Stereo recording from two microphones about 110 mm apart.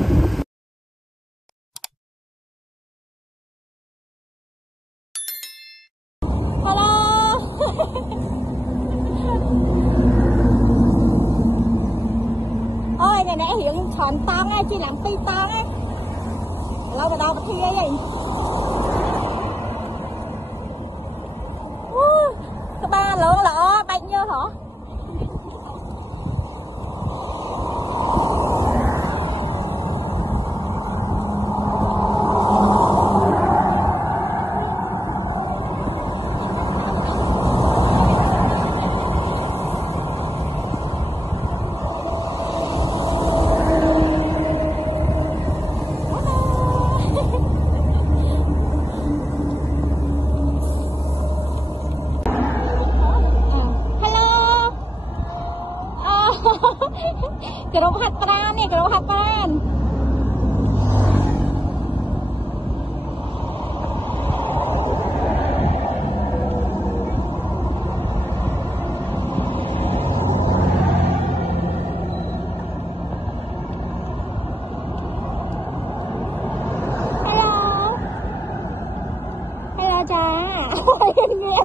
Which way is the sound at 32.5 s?
50° left (ahead or behind).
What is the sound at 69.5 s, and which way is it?
Vehicle, 60° right (ahead or behind).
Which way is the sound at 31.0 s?
20° left (ahead or behind).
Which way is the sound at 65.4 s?
65° left (ahead or behind).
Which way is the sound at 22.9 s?
15° right (ahead or behind).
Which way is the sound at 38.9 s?
55° right (ahead or behind).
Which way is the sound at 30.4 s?
25° right (ahead or behind).